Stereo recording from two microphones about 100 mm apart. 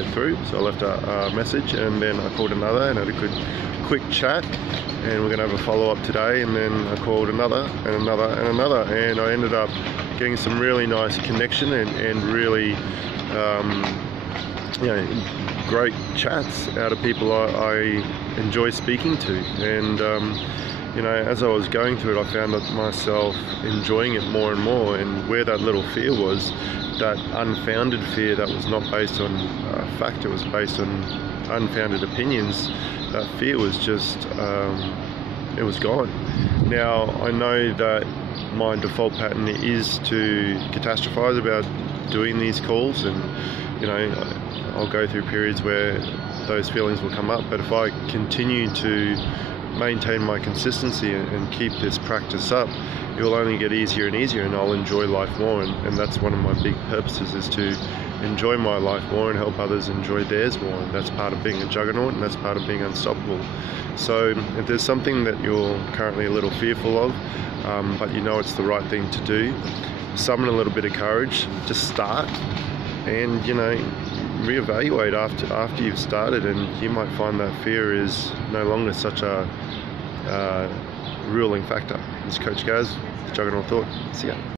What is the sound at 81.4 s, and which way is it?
Speech, 15° left (ahead or behind).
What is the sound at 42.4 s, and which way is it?
Speech, 15° left (ahead or behind).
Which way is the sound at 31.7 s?
15° left (ahead or behind).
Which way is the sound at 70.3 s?
15° left (ahead or behind).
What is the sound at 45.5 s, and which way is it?
Speech, 15° left (ahead or behind).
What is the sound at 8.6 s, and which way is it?
Speech, 20° left (ahead or behind).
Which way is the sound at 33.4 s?
20° left (ahead or behind).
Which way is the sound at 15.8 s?
15° left (ahead or behind).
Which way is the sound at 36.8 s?
15° left (ahead or behind).